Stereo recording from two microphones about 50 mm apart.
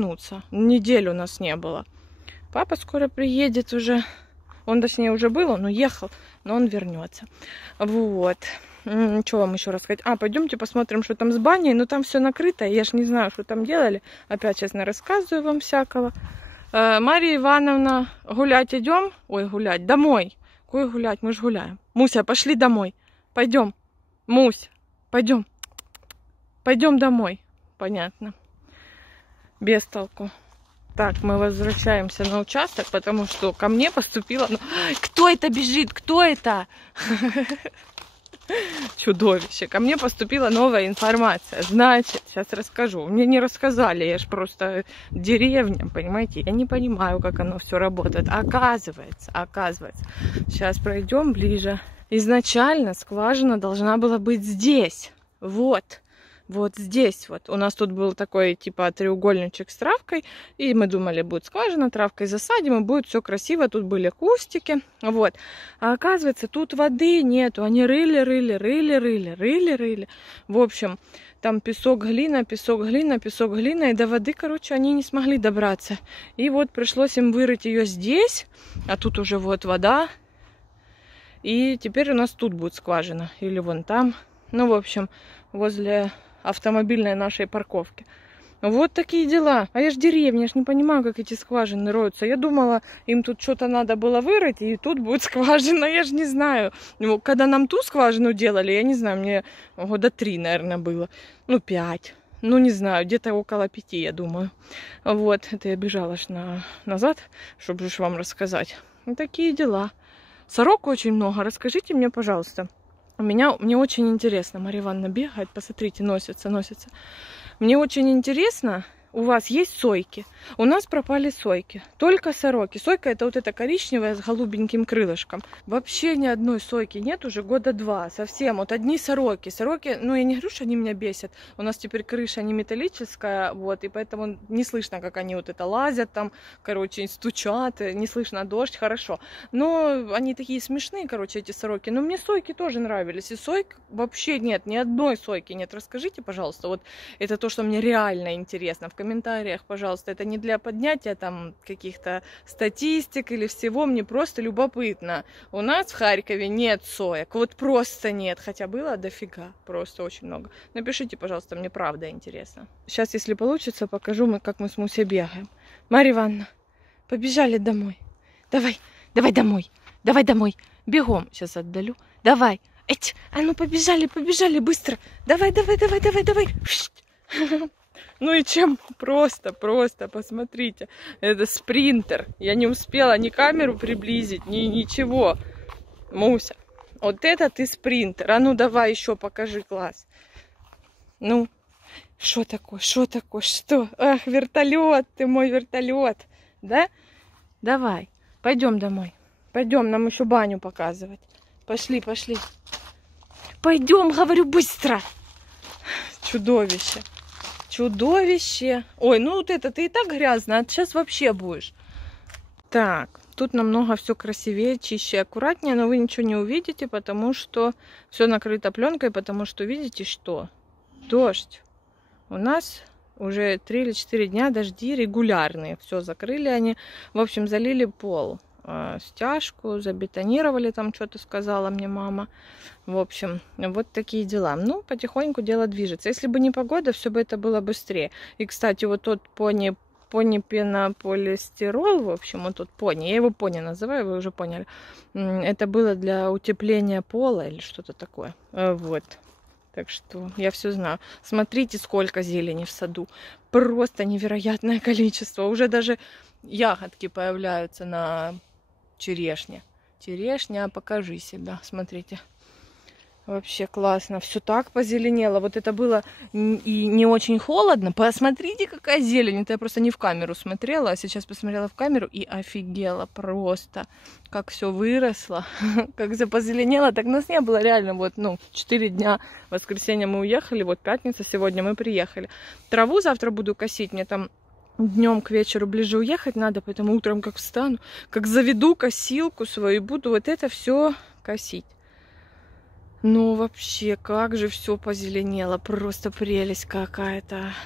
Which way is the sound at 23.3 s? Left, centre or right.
Right.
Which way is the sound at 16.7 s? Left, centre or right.
Right.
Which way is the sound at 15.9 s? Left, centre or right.
Right.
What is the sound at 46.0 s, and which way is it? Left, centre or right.
Speech, right.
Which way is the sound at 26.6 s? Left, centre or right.
Right.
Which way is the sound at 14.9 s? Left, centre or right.
Centre.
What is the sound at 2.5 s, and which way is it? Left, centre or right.
Speech, right.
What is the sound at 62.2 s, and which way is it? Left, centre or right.
Speech, centre.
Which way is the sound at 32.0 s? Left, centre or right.
Centre.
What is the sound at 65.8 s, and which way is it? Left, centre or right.
Speech, right.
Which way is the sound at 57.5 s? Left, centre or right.
Centre.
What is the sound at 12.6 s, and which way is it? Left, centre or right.
Speech, right.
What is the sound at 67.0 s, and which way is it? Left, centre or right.
Speech, centre.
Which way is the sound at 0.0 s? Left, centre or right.
Centre.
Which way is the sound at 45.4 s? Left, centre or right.
Right.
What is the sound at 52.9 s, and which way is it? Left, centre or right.
Speech, left.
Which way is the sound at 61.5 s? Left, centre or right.
Centre.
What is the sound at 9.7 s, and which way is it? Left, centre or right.
Speech, right.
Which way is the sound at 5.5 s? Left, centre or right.
Centre.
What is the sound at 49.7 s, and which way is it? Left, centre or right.
Speech, right.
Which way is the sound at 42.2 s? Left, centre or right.
Right.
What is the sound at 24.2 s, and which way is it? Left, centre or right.
Typing, right.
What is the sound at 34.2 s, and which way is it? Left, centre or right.
Speech, centre.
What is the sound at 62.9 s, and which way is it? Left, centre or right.
Speech, centre.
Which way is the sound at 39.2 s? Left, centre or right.
Centre.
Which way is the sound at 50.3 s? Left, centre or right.
Centre.